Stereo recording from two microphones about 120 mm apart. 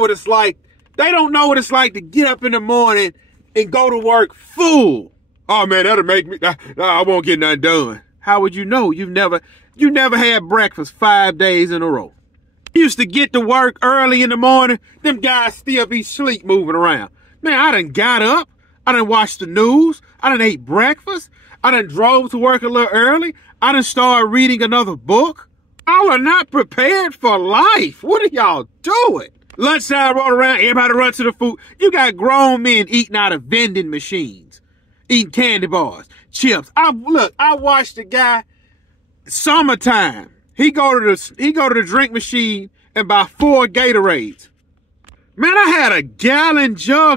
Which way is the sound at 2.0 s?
30° left (ahead or behind).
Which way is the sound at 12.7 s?
5° left (ahead or behind).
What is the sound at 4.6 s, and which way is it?
Speech, 10° left (ahead or behind).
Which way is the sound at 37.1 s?
35° left (ahead or behind).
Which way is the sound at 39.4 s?
15° left (ahead or behind).